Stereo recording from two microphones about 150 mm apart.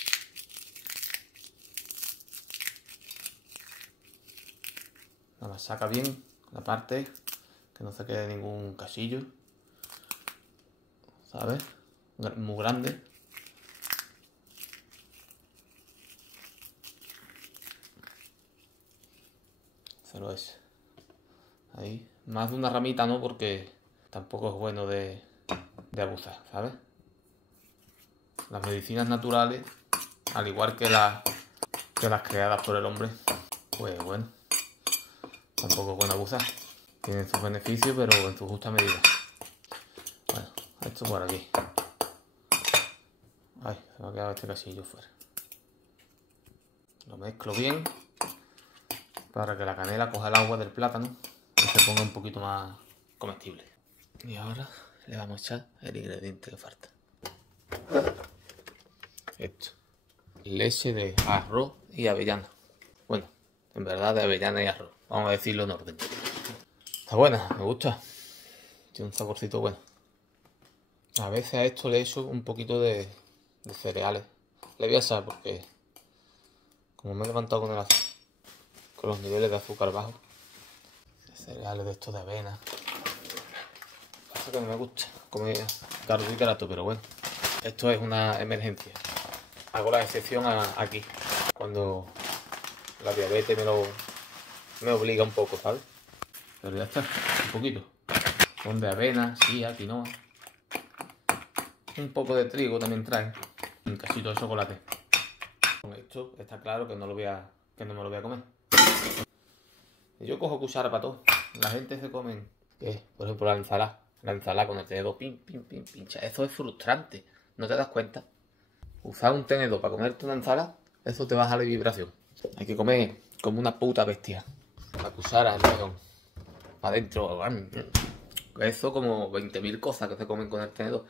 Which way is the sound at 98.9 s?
Centre (ahead or behind).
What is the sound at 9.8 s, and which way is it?
Crunch, 20° right (ahead or behind).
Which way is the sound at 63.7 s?
20° right (ahead or behind).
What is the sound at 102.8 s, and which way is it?
Speech, 5° right (ahead or behind).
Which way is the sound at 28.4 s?
5° right (ahead or behind).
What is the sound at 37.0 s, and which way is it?
Cutlery, 15° right (ahead or behind).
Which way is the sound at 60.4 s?
30° right (ahead or behind).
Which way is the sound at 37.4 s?
15° right (ahead or behind).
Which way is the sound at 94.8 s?
15° right (ahead or behind).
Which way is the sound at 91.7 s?
20° right (ahead or behind).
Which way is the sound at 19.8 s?
15° right (ahead or behind).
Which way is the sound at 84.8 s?
15° right (ahead or behind).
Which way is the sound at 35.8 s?
10° right (ahead or behind).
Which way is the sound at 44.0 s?
15° right (ahead or behind).